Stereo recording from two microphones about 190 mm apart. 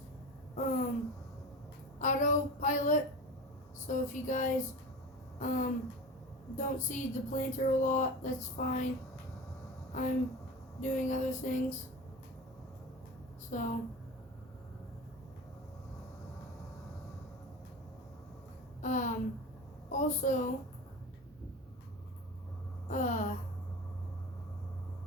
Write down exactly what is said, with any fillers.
um, autopilot. So if you guys um, don't see the planter a lot, that's fine. I'm doing other things. So, um, also, uh,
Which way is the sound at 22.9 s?
40° left (ahead or behind).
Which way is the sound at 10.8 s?
40° left (ahead or behind).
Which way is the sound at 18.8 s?
40° left (ahead or behind).